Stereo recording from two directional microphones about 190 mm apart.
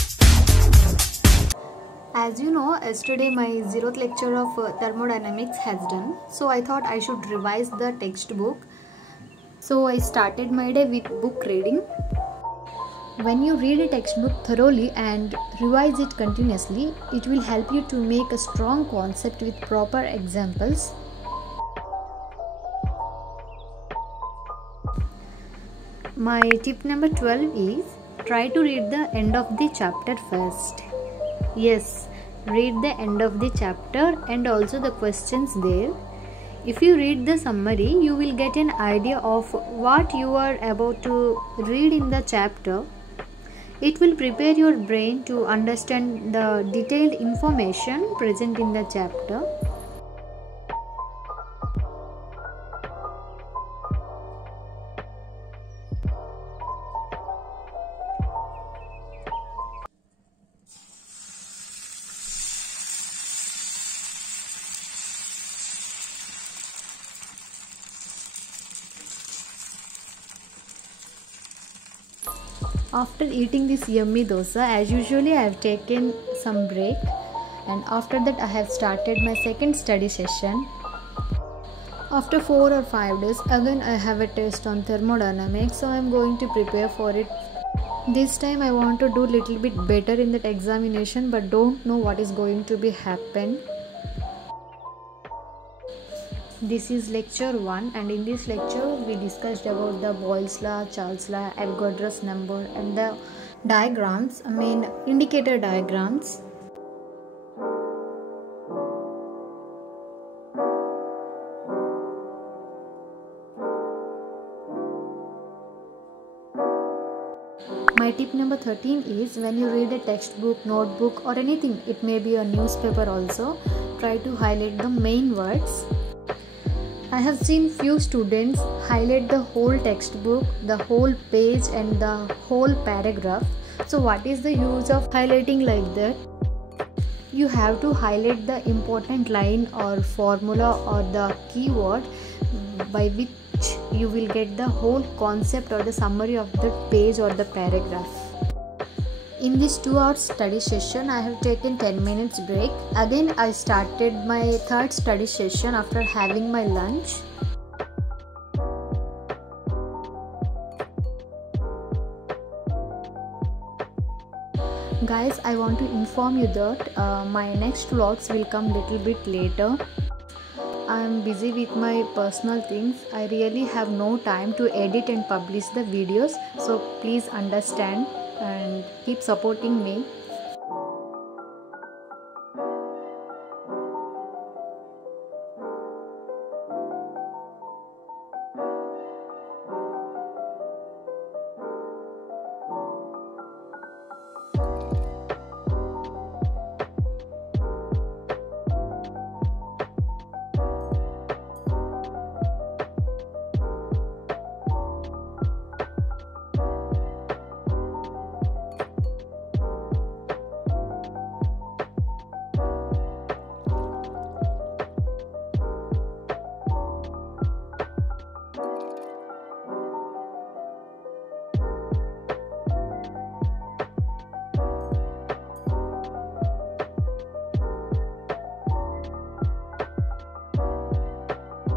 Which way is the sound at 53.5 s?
10° left (ahead or behind).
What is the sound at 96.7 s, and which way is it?
Speech, 10° right (ahead or behind).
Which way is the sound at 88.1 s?
45° right (ahead or behind).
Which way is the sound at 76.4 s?
30° right (ahead or behind).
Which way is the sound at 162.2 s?
Centre (ahead or behind).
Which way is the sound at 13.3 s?
40° right (ahead or behind).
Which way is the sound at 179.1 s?
20° right (ahead or behind).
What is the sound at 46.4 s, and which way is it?
Speech, 15° right (ahead or behind).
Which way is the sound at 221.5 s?
Centre (ahead or behind).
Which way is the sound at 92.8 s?
45° right (ahead or behind).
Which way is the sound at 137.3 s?
30° right (ahead or behind).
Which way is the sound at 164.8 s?
25° right (ahead or behind).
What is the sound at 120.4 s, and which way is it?
Speech, 25° right (ahead or behind).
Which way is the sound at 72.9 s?
35° right (ahead or behind).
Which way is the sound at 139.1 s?
25° right (ahead or behind).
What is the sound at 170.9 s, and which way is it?
Speech, 20° right (ahead or behind).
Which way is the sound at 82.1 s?
40° right (ahead or behind).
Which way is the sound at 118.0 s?
30° right (ahead or behind).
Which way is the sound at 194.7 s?
Centre (ahead or behind).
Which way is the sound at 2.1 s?
20° right (ahead or behind).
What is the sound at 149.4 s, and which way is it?
A woman's voice, 25° right (ahead or behind).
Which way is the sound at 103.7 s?
35° right (ahead or behind).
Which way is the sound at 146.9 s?
30° right (ahead or behind).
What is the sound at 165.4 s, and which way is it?
Speech, 20° right (ahead or behind).